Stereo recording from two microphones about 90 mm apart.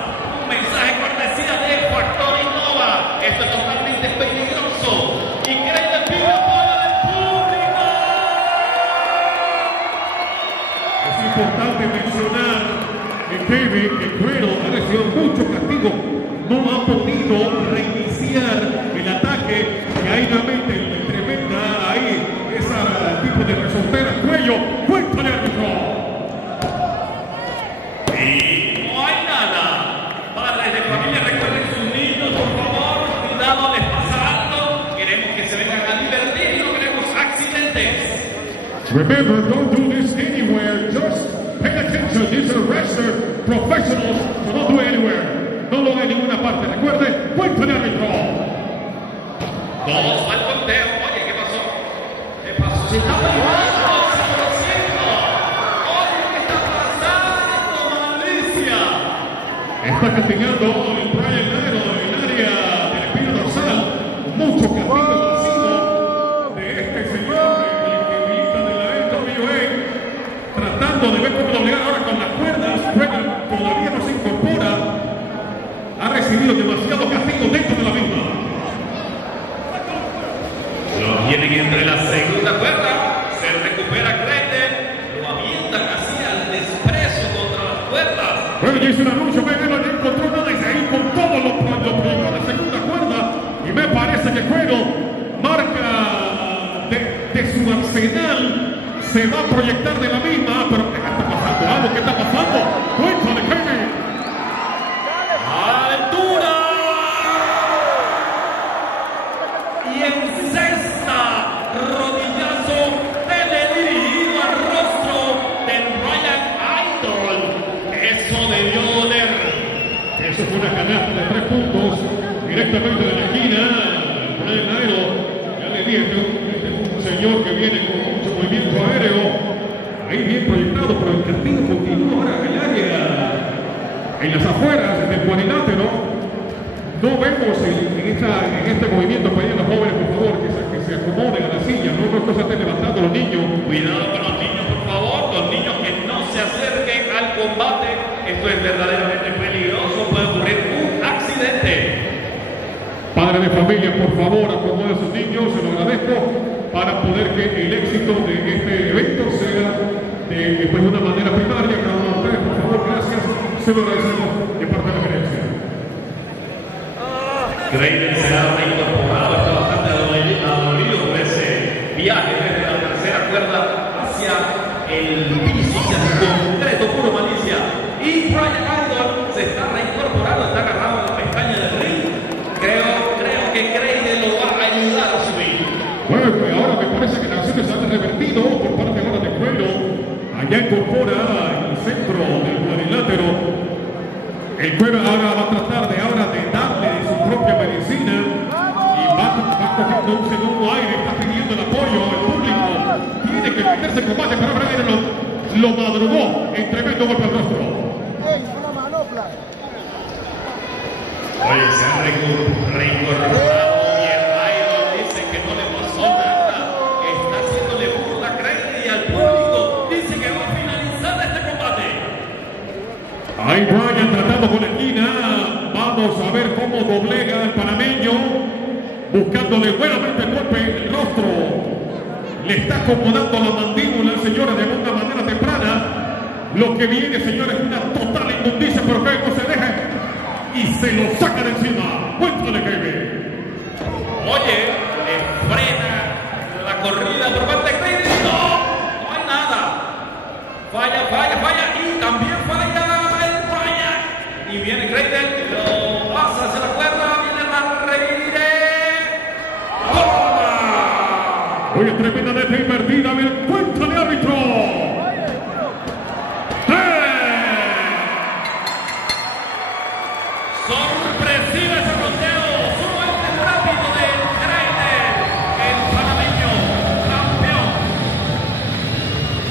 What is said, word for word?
Un mensaje cortesía de Factor Innova. Esto es totalmente peligroso. Y creen el apoyo del público. Es importante mencionar en T V que Cradle ha recibido mucho castigo. No ha podido reiniciar el ataque. Y ahí nuevamente tremenda ahí esa tipo de resortera al cuello. Cuéntale, árbitro. Y no hay nada. Padres de familia, recuerden sus niños, por favor. Cuidado, les pasa algo. Queremos que se vengan a divertir, no queremos accidentes. Remember, don't do this anywhere. Just pay attention. These are wrestler professionals. So don't do it anywhere. No lo hagan en ninguna parte. Recuerden, cuéntale, árbitro. Dos al conteo. Oye, ¿qué pasó? ¿Qué pasó? Se está peleando. Está castigando el Brian Ladder en el área del espino dorsal. Mucho castigo masivo de este señor, el que milita de la N W A, tratando de ver cómo doblegar ahora con las cuerdas. Juega, todavía no se incorpora. Ha recibido demasiado castigo dentro de la misma. Lo tienen entre la segunda cuerda. Se recupera Cradle. Lo avientan así al desprecio contra las cuerdas. Bueno, ya hizo un anuncio, Veneno no encontró nada y se ahí con todo lo proyectó a la segunda cuerda. Y me parece que Cradle marca de, de su arsenal, se va a proyectar de la misma. Pero ¿qué está pasando? ¿Algo? ¿Qué está pasando? Cuéntale, Kevin. ¡Altura! Y encesta rodillazo teledirigido al rostro del Brian Idol. Eso debió doler. Eso fue una canasta de tres puntos directamente de la esquina. Brian Idol, ya le dije, este es un señor que viene con mucho movimiento aéreo. Ahí bien proyectado, pero el castigo continúa ahora en el área, en las afueras del cuadrilátero. No vemos en, en, esta, en este movimiento, pedían a los jóvenes, por favor, que se, que se acomoden a la silla. No, no es cosa de levantando los niños. Cuidado con los niños, por favor. Los niños que no se acerquen al combate. Esto es verdaderamente peligroso. Puede ocurrir un accidente. Padre de familia, por favor, acomode a sus niños. Se lo agradezco para poder que el éxito de este evento sea de, pues, de una manera primaria. Cada uno de ustedes, por favor, gracias. Se lo agradecemos de parte de la gerencia. Cradle se ha reincorporado, está bastante adolorido por ese viaje desde la tercera cuerda hacia el piso, hacia el concreto, puro malicia. Y Brian Idol se está reincorporando, está agarrado en la pestaña del ring. Creo, creo que Cradle lo va a ayudar a subir. Bueno, pues ahora me parece que las acciones se han revertido por parte ahora de Cradle. Allá incorpora el centro del cuadrilátero. El cuero ahora va a tratar de ahora de darle su propia medicina y va, va cogiendo un segundo aire, está pidiendo el apoyo al público. Tiene que meterse en combate, pero Brian lo, lo madrugó en tremendo golpe al rostro. Oye, se ha reincorporado bien Idol, dice que no le pasó nada, está haciéndole burla a Cradle y al público. Dice que va a finalizar este combate. Ahí Brian tratando con la esquina. Vamos a ver cómo doblega el panameño, buscándole buenamente el golpe en el rostro. Le está acomodando la mandíbula, señores, de una manera temprana. Lo que viene, señores, es una total inmundicia, pero que no se deje y se lo saca de encima. Cuéntale, Kevin. Oye, le frena la corrida por parte de Cradle. No, no hay nada. Falla, falla, falla y también falla. Y viene Cradle, lo pasa hacia la cuerda, viene la reire. ¡Toma! Oye, tremenda neta invertida, bien, cuéntale, árbitro. ¡Eh! Sorpresiva ese conteo, sumamente rápido de Cradle, el panameño campeón.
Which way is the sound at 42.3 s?
15° right (ahead or behind).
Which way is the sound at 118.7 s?
15° right (ahead or behind).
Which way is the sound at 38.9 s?
15° right (ahead or behind).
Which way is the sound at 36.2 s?
60° right (ahead or behind).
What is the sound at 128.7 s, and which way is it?
A man's voice, 15° right (ahead or behind).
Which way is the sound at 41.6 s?
15° right (ahead or behind).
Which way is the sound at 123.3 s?
15° right (ahead or behind).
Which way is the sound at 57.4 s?
55° right (ahead or behind).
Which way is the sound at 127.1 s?
15° right (ahead or behind).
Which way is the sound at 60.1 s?
60° right (ahead or behind).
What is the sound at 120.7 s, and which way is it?
A man's voice, 15° right (ahead or behind).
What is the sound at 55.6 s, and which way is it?
Music, 15° right (ahead or behind).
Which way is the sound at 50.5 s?
15° right (ahead or behind).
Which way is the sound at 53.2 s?
60° right (ahead or behind).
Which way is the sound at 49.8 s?
15° right (ahead or behind).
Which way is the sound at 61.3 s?
60° right (ahead or behind).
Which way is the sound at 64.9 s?
55° right (ahead or behind).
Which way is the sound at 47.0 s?
15° right (ahead or behind).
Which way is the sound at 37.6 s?
60° right (ahead or behind).